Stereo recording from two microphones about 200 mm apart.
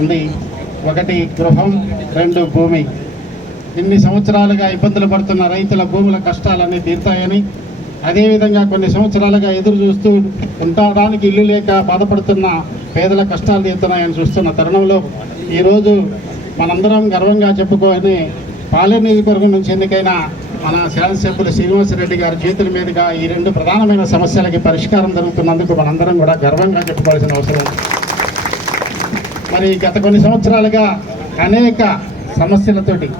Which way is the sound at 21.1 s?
65° left (ahead or behind).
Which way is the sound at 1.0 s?
60° left (ahead or behind).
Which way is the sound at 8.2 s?
60° left (ahead or behind).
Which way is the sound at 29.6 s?
55° left (ahead or behind).